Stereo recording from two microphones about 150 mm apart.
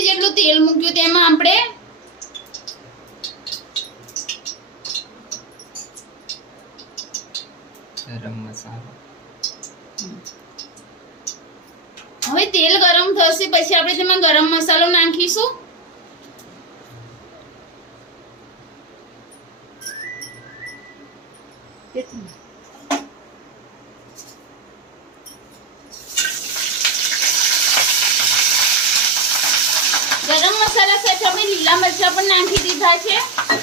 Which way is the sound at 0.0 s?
55° left (ahead or behind).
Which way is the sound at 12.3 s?
55° left (ahead or behind).